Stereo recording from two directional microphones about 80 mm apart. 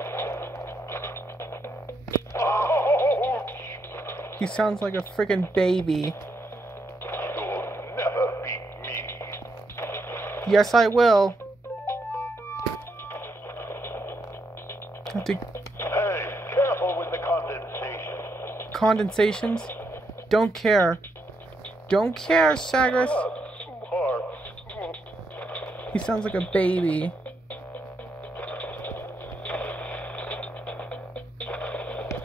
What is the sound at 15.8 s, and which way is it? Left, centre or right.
Music, left.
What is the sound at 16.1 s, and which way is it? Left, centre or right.
Radio, left.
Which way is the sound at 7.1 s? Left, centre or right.
Left.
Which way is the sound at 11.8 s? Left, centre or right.
Left.